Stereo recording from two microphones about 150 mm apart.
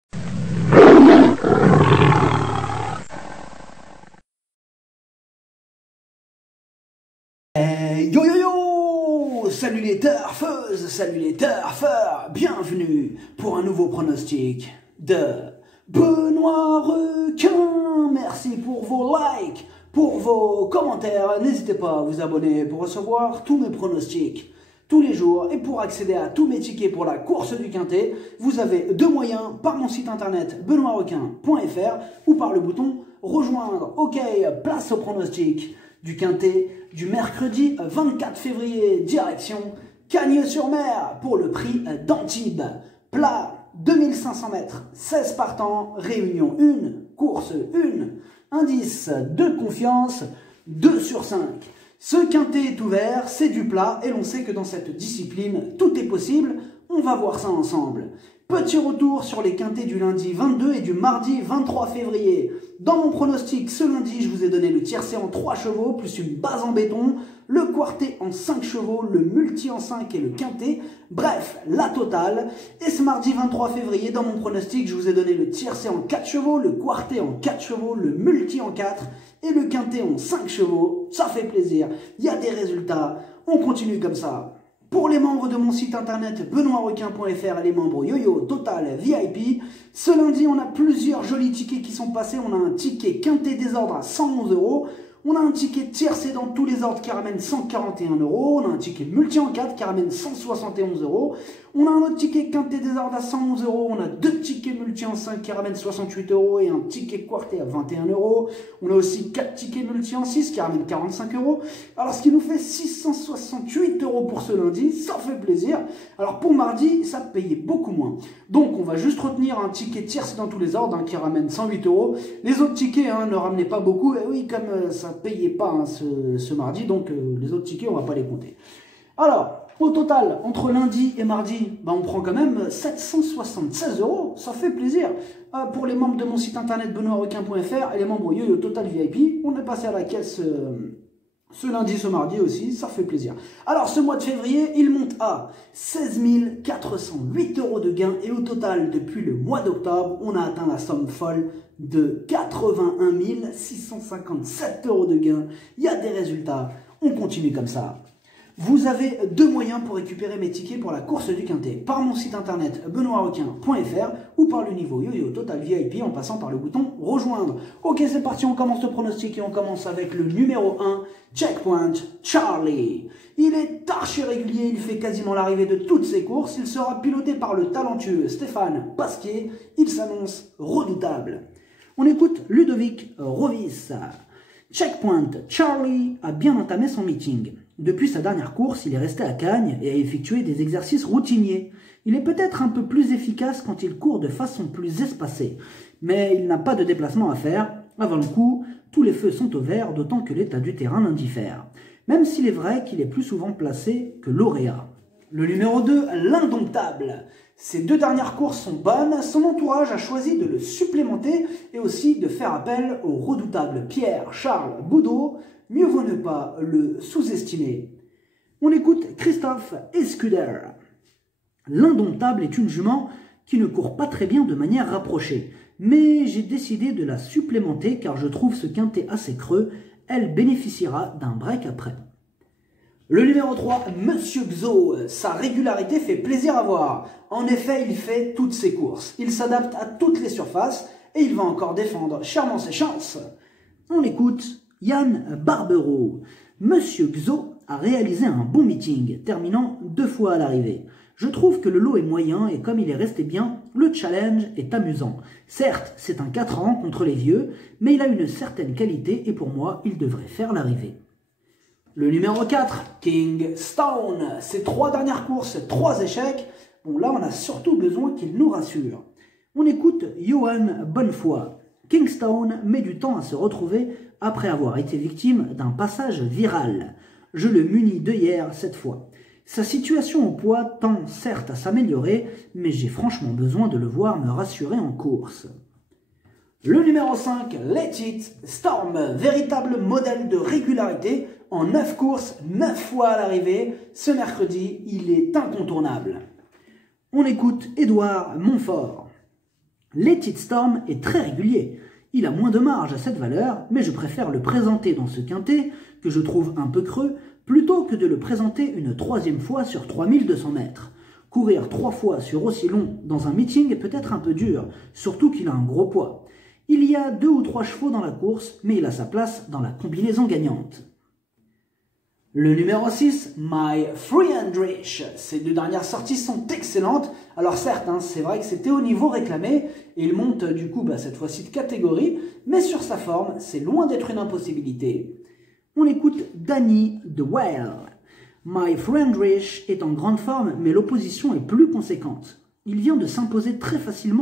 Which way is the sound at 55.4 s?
5° left (ahead or behind).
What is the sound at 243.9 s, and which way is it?
Speech, 15° right (ahead or behind).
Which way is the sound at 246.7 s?
10° right (ahead or behind).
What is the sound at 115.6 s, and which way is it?
A man's voice, 5° left (ahead or behind).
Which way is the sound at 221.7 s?
10° right (ahead or behind).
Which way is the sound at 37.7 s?
5° left (ahead or behind).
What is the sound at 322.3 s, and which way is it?
A man's voice, 15° right (ahead or behind).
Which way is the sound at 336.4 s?
15° right (ahead or behind).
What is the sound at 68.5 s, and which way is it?
Speech, 10° left (ahead or behind).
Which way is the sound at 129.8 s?
25° right (ahead or behind).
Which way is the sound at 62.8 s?
5° left (ahead or behind).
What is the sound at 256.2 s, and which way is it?
Speech, 15° right (ahead or behind).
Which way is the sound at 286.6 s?
10° right (ahead or behind).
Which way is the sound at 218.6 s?
15° right (ahead or behind).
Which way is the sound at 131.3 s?
5° right (ahead or behind).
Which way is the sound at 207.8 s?
5° left (ahead or behind).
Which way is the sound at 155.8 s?
Centre (ahead or behind).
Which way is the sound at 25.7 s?
5° left (ahead or behind).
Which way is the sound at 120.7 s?
5° left (ahead or behind).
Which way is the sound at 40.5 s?
5° left (ahead or behind).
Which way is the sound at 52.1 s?
5° left (ahead or behind).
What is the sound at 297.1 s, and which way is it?
Speech, 15° right (ahead or behind).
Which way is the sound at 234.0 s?
5° left (ahead or behind).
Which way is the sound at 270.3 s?
10° right (ahead or behind).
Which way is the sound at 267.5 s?
10° left (ahead or behind).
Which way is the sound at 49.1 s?
15° right (ahead or behind).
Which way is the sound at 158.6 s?
15° right (ahead or behind).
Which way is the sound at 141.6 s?
5° left (ahead or behind).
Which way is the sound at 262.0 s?
5° right (ahead or behind).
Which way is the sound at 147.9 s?
5° left (ahead or behind).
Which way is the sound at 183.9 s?
10° right (ahead or behind).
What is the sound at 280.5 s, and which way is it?
Speech, 15° right (ahead or behind).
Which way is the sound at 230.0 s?
10° right (ahead or behind).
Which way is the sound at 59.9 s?
5° left (ahead or behind).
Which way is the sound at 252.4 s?
15° right (ahead or behind).